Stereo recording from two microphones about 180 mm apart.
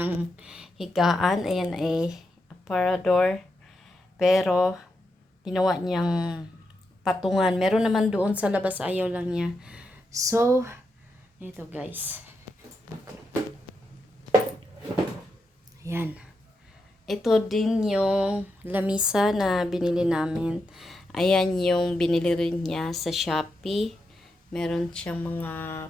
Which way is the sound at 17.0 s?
Centre (ahead or behind).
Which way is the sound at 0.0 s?
10° right (ahead or behind).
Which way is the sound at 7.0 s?
Centre (ahead or behind).